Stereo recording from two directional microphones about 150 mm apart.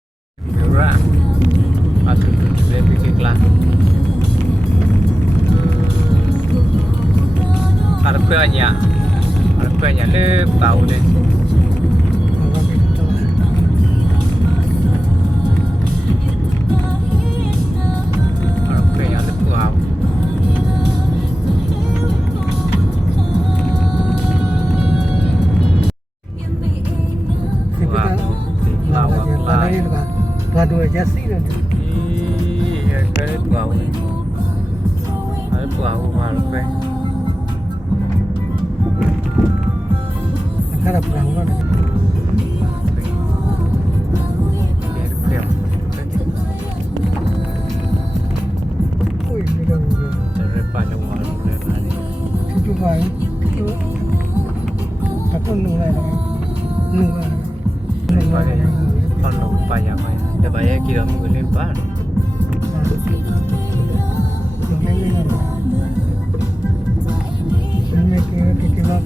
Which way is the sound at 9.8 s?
40° right (ahead or behind).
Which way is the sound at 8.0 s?
40° right (ahead or behind).